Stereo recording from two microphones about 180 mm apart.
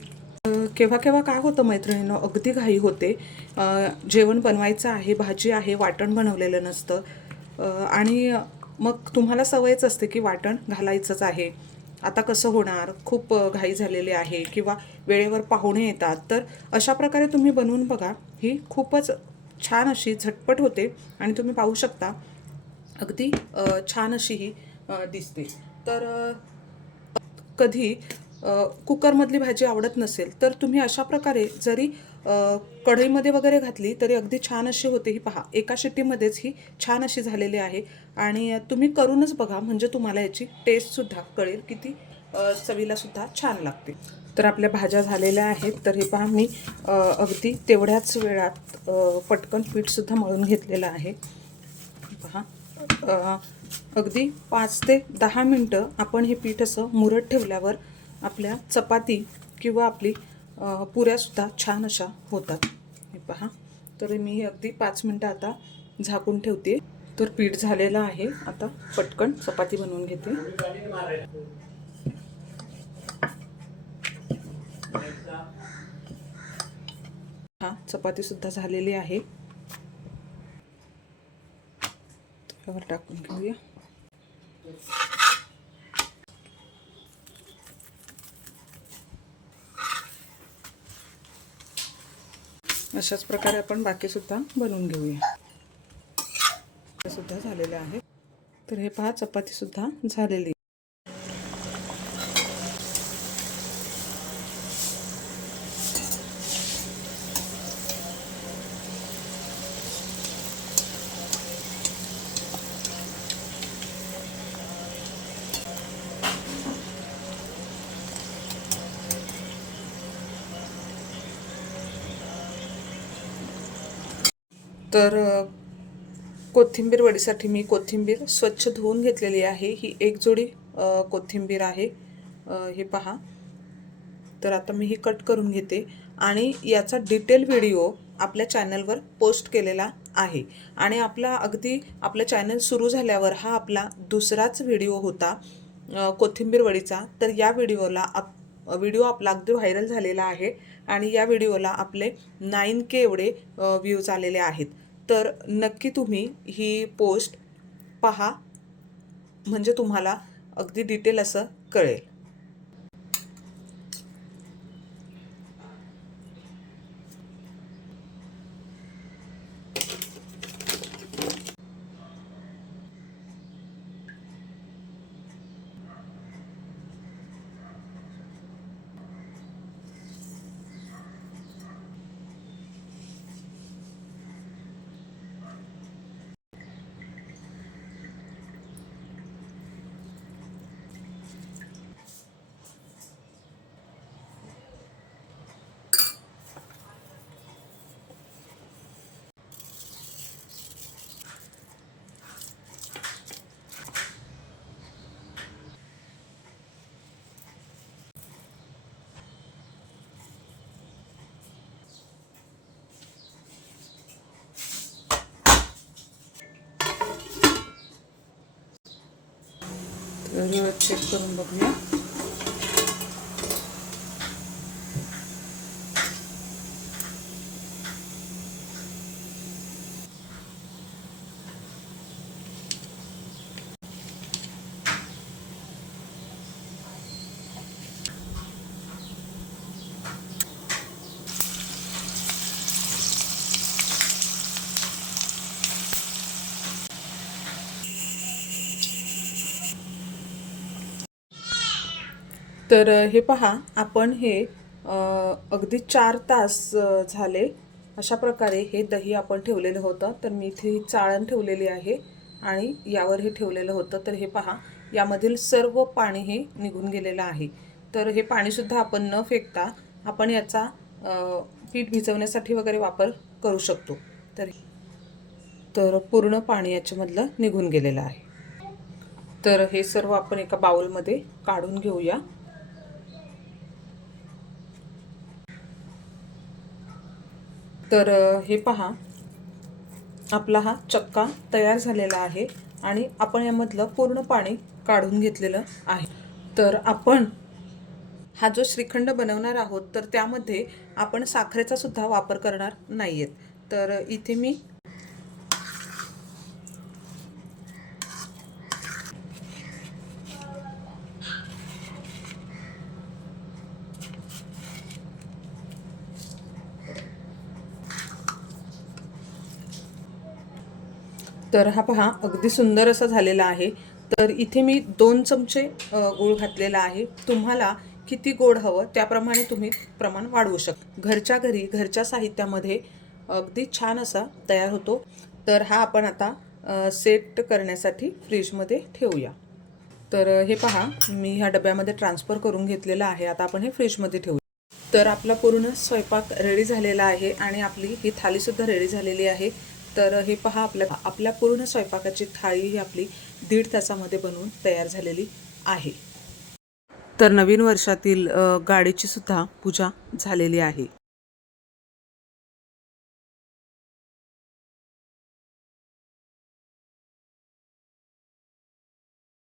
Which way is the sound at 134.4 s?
45° left (ahead or behind).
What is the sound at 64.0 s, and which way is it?
Speech, 50° left (ahead or behind).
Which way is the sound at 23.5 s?
50° left (ahead or behind).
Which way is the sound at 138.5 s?
50° left (ahead or behind).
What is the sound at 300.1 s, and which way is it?
A woman's voice, 55° left (ahead or behind).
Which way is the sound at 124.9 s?
50° left (ahead or behind).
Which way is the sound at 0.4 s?
50° left (ahead or behind).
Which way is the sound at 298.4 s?
45° left (ahead or behind).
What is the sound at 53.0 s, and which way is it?
Speech, 45° left (ahead or behind).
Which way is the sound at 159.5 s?
35° left (ahead or behind).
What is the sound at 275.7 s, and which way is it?
A woman's voice, 35° left (ahead or behind).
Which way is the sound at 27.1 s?
50° left (ahead or behind).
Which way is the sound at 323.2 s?
45° left (ahead or behind).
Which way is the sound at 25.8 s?
45° left (ahead or behind).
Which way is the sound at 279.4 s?
45° left (ahead or behind).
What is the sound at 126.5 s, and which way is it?
Speech, 50° left (ahead or behind).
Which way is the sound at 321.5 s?
50° left (ahead or behind).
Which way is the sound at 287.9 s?
45° left (ahead or behind).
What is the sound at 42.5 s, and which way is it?
Speech, 40° left (ahead or behind).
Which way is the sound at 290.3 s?
35° left (ahead or behind).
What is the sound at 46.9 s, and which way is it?
Speech, 45° left (ahead or behind).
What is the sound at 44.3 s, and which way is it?
Speech, 50° left (ahead or behind).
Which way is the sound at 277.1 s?
40° left (ahead or behind).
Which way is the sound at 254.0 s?
45° left (ahead or behind).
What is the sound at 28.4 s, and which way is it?
Speech, 50° left (ahead or behind).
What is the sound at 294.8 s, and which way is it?
A woman's voice, 55° left (ahead or behind).